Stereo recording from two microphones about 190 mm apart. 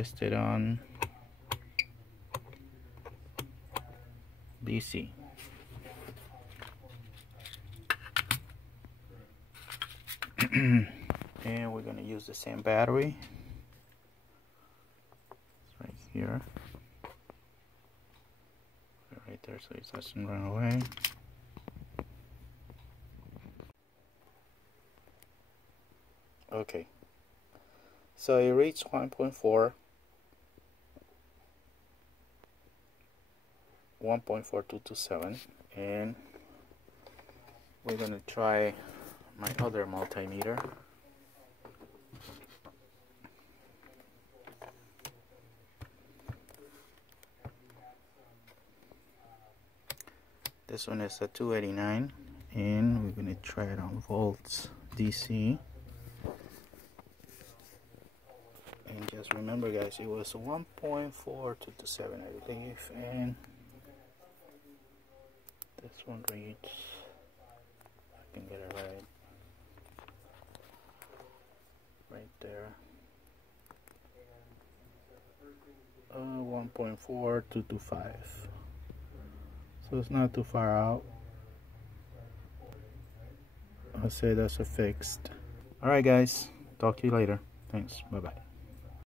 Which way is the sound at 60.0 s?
25° right (ahead or behind).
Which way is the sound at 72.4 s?
15° right (ahead or behind).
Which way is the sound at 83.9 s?
15° right (ahead or behind).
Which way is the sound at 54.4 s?
15° right (ahead or behind).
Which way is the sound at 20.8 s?
20° right (ahead or behind).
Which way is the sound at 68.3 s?
15° right (ahead or behind).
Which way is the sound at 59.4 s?
20° right (ahead or behind).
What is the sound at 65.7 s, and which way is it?
Speech, 10° right (ahead or behind).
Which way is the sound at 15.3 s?
5° right (ahead or behind).